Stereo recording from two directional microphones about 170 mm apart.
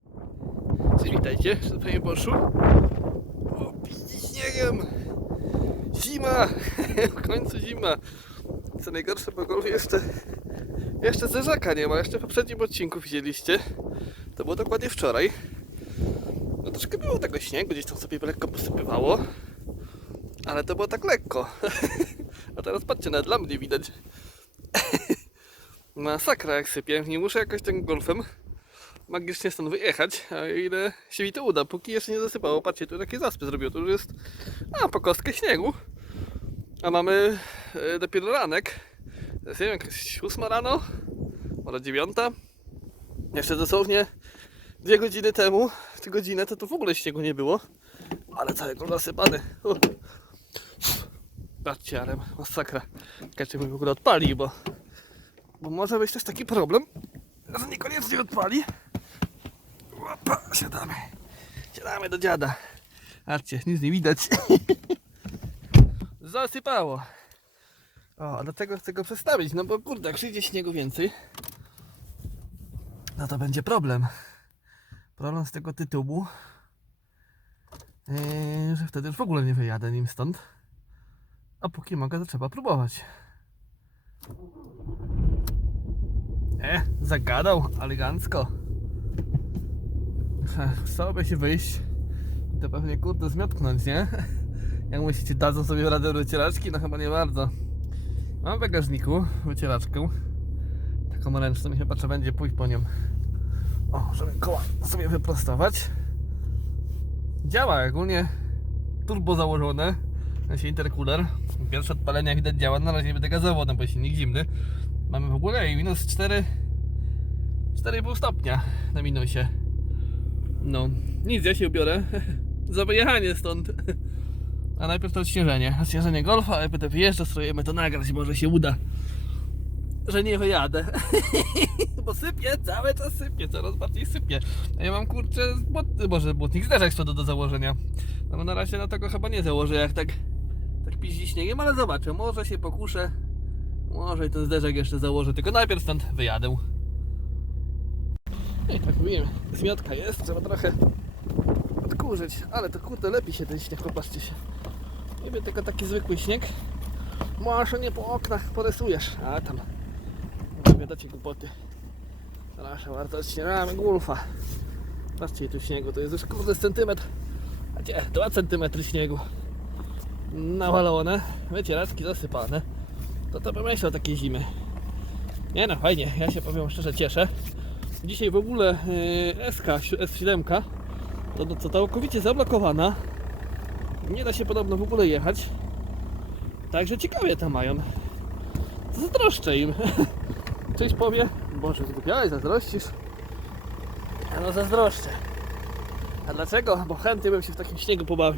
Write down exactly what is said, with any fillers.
Cześć, witajcie, panie Borszu. O, piździ śniegiem. Zima, w końcu zima. Co najgorsze, bo golf jeszcze, jeszcze zerzaka nie ma. Jeszcze w poprzednim odcinku widzieliście. To było dokładnie wczoraj. No troszkę było tego śniegu, gdzieś tam sobie lekko posypywało. Ale to było tak lekko. A teraz patrzcie, nawet dla mnie widać. Masakra jak sypie. Nie muszę jakoś tym golfem magicznie stąd wyjechać, a ile się mi to uda, póki jeszcze nie zasypało. Patrzcie, tu takie zaspy zrobiło, to już jest a, po kostkę śniegu. A mamy e, dopiero ranek. Teraz nie wiem, jakaś ósma rano, może dziewiąta. Jeszcze dosłownie dwie godziny temu, w tę godzinę to tu w ogóle śniegu nie było. Ale cały go zasypany. Uh. Patrzcie, ale masakra. Każdy mi w ogóle odpali, bo, bo może być też taki problem, że niekoniecznie odpali. Opa, siadamy. Siadamy do dziada. Patrzcie, nic nie widać. Zasypało. O, dlatego chcę go przestawić, no bo kurde, jak przyjdzie śniegu więcej, no to będzie problem. Problem z tego tytułu, yy, że wtedy już w ogóle nie wyjadę nim stąd. A póki mogę, to trzeba próbować. E, zagadał elegancko. Chciałoby się wyjść, to pewnie kurde zmiotknąć, nie? Jak myślicie, dadzą sobie radę wycieraczki? No chyba nie bardzo. Mam w bagażniku wycieraczkę, taką ręczną i chyba trzeba będzie pójść po nią. O, żeby koła sobie wyprostować. Działa ogólnie, turbo założone, znaczy intercooler. Pierwsze odpalenie jak widać działa, na razie nie będę gazował, bo silnik zimny. Mamy w ogóle minus cztery i pół stopnia na minusie. No, nic, ja się ubiorę za wyjechanie stąd. A najpierw to odśnieżenie. Odśnieżenie golfa, ale będę wyjeżdżał, spróbujemy to nagrać, może się uda, że nie wyjadę. Bo sypie, cały czas sypie, coraz bardziej sypie. A ja mam kurczę, but, może butnik zderzak co do, do założenia. No bo na razie na tego chyba nie założę, jak tak, tak piździ śniegiem, ale zobaczę, może się pokuszę. Może i ten zderzak jeszcze założę, tylko najpierw stąd wyjadę. I tak mówiłem, zmiotka jest, trzeba trochę odkurzyć, ale to kurde lepi się ten śnieg, popatrzcie się. Niby tylko taki zwykły śnieg, może nie po oknach porysujesz, a tam opowiadacie głupoty. Proszę bardzo, odśnieżamy golfa. Patrzcie, tu śniegu, to jest już kurde centymetr, a gdzie? dwa centymetry śniegu nawalone, wycieraczki zasypane. To to bym myślał takiej zimy. Nie no, fajnie, ja się powiem szczerze cieszę. Dzisiaj w ogóle yy, S K, S siedem to, to całkowicie zablokowana. Nie da się podobno w ogóle jechać. Także ciekawie tam mają. Zazdroszczę im. Czyś powie, Boże, zgubiałeś, zazdrościsz. No zazdroszczę. A dlaczego? Bo chętnie bym się w takim śniegu pobawił.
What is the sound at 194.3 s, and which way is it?
Speech, 25° right (ahead or behind).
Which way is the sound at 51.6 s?
Centre (ahead or behind).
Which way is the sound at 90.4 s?
15° right (ahead or behind).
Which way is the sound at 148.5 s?
35° right (ahead or behind).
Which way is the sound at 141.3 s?
10° right (ahead or behind).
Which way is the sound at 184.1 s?
40° right (ahead or behind).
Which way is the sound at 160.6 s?
30° right (ahead or behind).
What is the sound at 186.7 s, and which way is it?
Speech, 40° right (ahead or behind).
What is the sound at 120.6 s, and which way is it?
Speech, 5° left (ahead or behind).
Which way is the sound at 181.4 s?
40° right (ahead or behind).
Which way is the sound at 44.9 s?
15° left (ahead or behind).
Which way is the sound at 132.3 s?
20° right (ahead or behind).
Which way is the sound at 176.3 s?
35° right (ahead or behind).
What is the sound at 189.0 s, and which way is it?
Speech, 35° right (ahead or behind).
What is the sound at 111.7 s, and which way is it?
Speech, 10° left (ahead or behind).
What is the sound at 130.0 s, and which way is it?
Speech, 5° right (ahead or behind).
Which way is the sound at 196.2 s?
15° right (ahead or behind).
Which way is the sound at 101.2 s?
20° right (ahead or behind).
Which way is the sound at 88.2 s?
15° right (ahead or behind).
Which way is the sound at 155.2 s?
30° right (ahead or behind).